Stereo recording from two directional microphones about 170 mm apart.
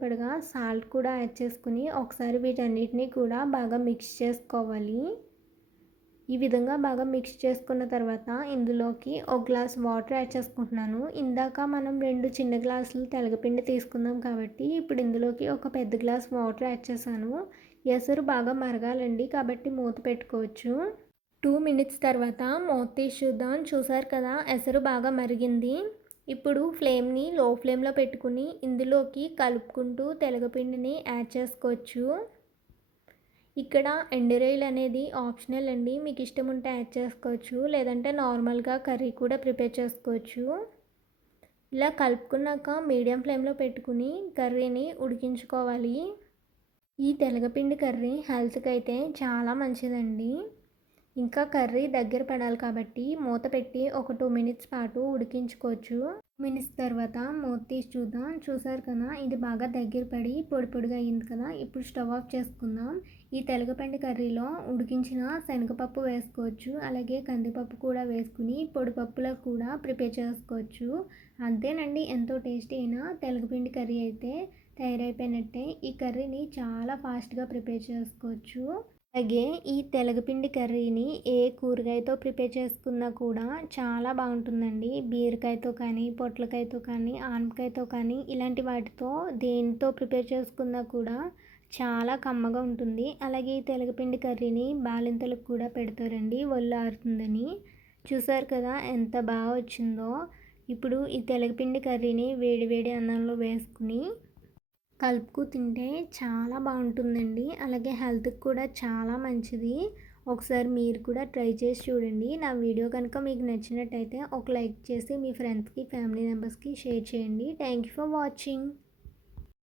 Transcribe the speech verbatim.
ఇప్పుడుగా salt కూడా add చేసుకుని ఒకసారి వీటన్నిటిని కూడా బాగా మిక్స్ చేసుకోవాలి. ఈ విధంగా బాగా మిక్స్ చేసుకున్న తర్వాత ఇందులోకి ఒక గ్లాస్ వాటర్ యాడ్ చేసుకుంటున్నాను. ఇందాక మనం రెండు చిన్న గ్లాసులు తెలగపిండి తీసుకుందాం కాబట్టి ఇప్పుడు ఇందులోకి ఒక పెద్ద గ్లాస్ వాటర్ యాడ్ చేశాను. ఎసరు బాగా మరగాలండి కాబట్టి మూత పెట్టుకోవచ్చు. టూ మినిట్స్ తర్వాత మూత తీసి చూద్దాం. చూసారు కదా ఎసరు బాగా మరిగింది. ఇప్పుడు ఫ్లేమ్ని లో ఫ్లేమ్లో పెట్టుకుని ఇందులోకి కలుపుకుంటూ తెలగపిండిని యాడ్ చేసుకోవచ్చు. ఇక్కడ ఎండురొయ్యలు అనేది ఆప్షనల్ అండి, మీకు ఇష్టం ఉంటే యాడ్ చేసుకోవచ్చు, లేదంటే నార్మల్గా కర్రీ కూడా ప్రిపేర్ చేసుకోవచ్చు. ఇలా కలుపుకున్నాక మీడియం ఫ్లేమ్లో పెట్టుకుని కర్రీని ఉడికించుకోవాలి. ఈ తెలగపిండి కర్రీ హెల్త్కి అయితే చాలా మంచిదండి. ఇంకా కర్రీ దగ్గర పడాలి కాబట్టి మూత పెట్టి ఒక టూ మినిట్స్ పాటు ఉడికించుకోవచ్చు. మినిట్స్ తర్వాత మూత తీసి చూద్దాం. చూసారు కదా ఇది బాగా దగ్గర పడి పొడి పొడిగా అయింది కదా. ఇప్పుడు స్టవ్ ఆఫ్ చేసుకుందాం. ఈ తెలగపిండి కర్రీలో ఉడికించిన శనగపప్పు వేసుకోవచ్చు, అలాగే కందిపప్పు కూడా వేసుకుని పొడిపప్పులో కూడా ప్రిపేర్ చేసుకోవచ్చు. అంతేనండి, ఎంతో టేస్టీ అయిన తెలగపిండి కర్రీ అయితే తయారైపోయినట్టే. ఈ కర్రీని చాలా ఫాస్ట్గా ప్రిపేర్ చేసుకోవచ్చు. అలాగే ఈ తెలగపిండి కర్రీని ఏ కూరగాయతో ప్రిపేర్ చేసుకున్నా కూడా చాలా బాగుంటుందండి. బీరకాయతో కానీ, పొట్లకాయతో కానీ, ఆనపకాయతో కానీ ఇలాంటి వాటితో దేనితో ప్రిపేర్ చేసుకున్నా కూడా చాలా కమ్మగా ఉంటుంది. అలాగే ఈ తెలగపిండి కర్రీని బాలింతలకు కూడా పెడతారండి, ఒళ్ళు ఆరుతుందని. చూసారు కదా ఎంత బాగా వచ్చిందో. ఇప్పుడు ఈ తెలగపిండి కర్రీని వేడి వేడి అన్నంలో వేసుకుని కలుపుకు తింటే చాలా బాగుంటుందండి. అలాగే హెల్త్కి కూడా చాలా మంచిది. ఒకసారి మీరు కూడా ట్రై చేసి చూడండి. నా వీడియో కనుక మీకు నచ్చినట్టయితే ఒక లైక్ చేసి మీ ఫ్రెండ్స్కి, ఫ్యామిలీ మెంబర్స్కి షేర్ చేయండి. Thank you for watching.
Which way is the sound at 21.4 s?
30° right (ahead or behind).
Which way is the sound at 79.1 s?
20° right (ahead or behind).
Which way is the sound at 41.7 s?
30° right (ahead or behind).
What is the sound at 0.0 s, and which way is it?
A woman's voice, 15° right (ahead or behind).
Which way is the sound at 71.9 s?
10° right (ahead or behind).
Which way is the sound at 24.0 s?
25° right (ahead or behind).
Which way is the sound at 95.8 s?
15° right (ahead or behind).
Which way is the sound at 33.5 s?
25° right (ahead or behind).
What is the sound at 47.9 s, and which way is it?
A woman's voice, 25° right (ahead or behind).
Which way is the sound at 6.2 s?
15° right (ahead or behind).